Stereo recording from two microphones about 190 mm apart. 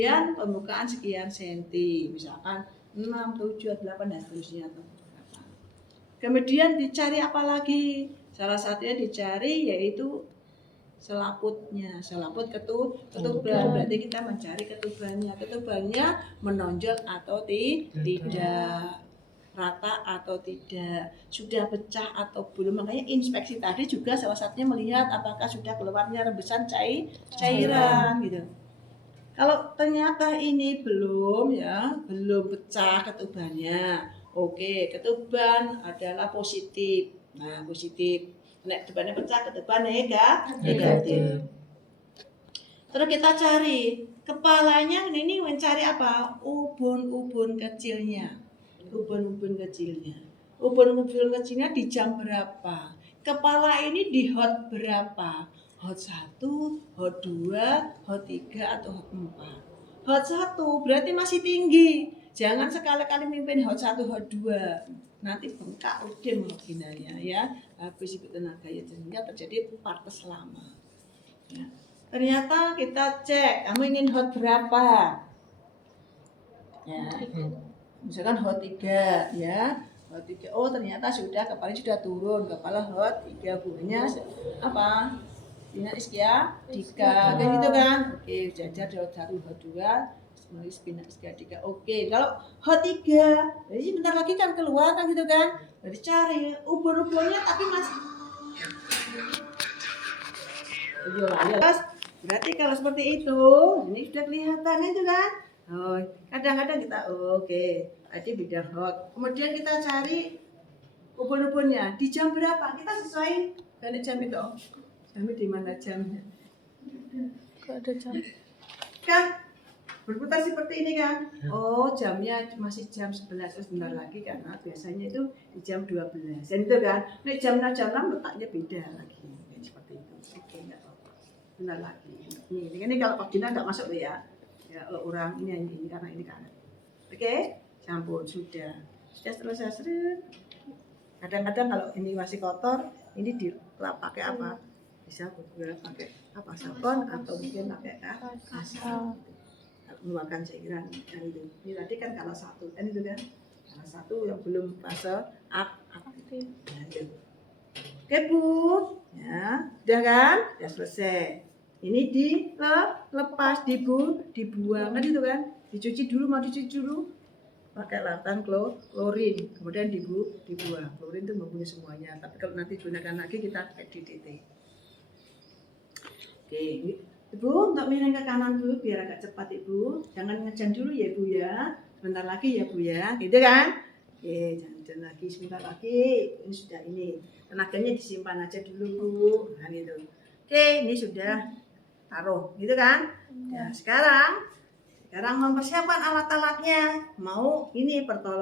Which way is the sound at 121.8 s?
20° right (ahead or behind).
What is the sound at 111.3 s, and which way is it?
Speech, 25° right (ahead or behind).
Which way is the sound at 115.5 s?
20° right (ahead or behind).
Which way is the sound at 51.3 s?
35° right (ahead or behind).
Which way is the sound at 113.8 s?
20° right (ahead or behind).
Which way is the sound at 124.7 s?
20° right (ahead or behind).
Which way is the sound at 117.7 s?
15° right (ahead or behind).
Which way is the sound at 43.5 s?
35° right (ahead or behind).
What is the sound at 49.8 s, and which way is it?
A woman's voice, 35° right (ahead or behind).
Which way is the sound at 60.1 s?
35° right (ahead or behind).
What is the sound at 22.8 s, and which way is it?
Speech, 30° right (ahead or behind).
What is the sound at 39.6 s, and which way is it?
Speech, 30° right (ahead or behind).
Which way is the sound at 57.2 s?
35° right (ahead or behind).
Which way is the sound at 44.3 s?
35° right (ahead or behind).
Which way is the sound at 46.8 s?
35° right (ahead or behind).